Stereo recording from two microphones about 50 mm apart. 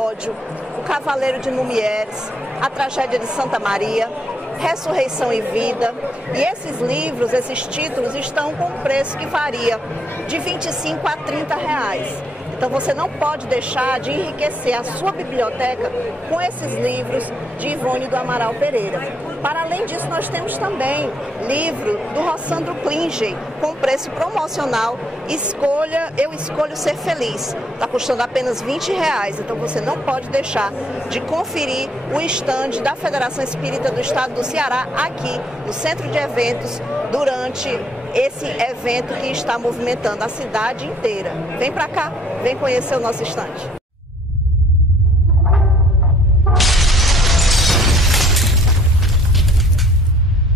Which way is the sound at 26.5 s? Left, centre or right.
Centre.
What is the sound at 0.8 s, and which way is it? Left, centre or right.
A woman's voice, centre.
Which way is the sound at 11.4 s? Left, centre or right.
Right.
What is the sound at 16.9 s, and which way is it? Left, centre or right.
A woman's voice, right.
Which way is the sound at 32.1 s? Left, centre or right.
Centre.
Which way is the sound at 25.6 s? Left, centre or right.
Right.